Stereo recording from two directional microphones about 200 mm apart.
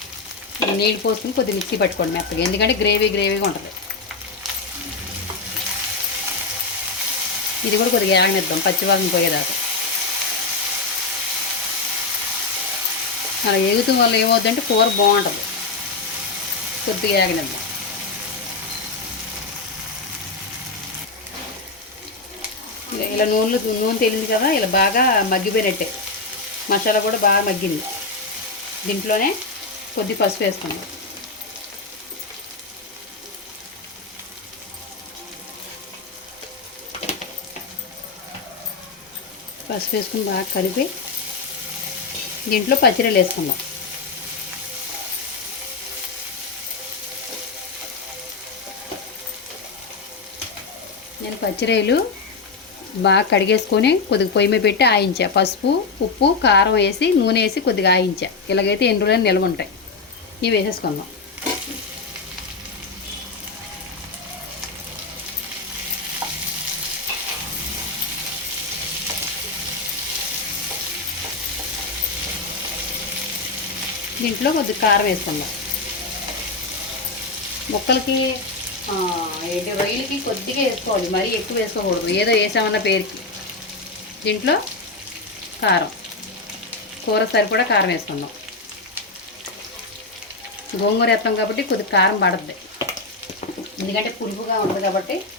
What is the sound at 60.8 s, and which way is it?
Speech, 50° left (ahead or behind).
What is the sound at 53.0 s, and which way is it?
A woman's voice, 60° left (ahead or behind).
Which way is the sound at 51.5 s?
55° left (ahead or behind).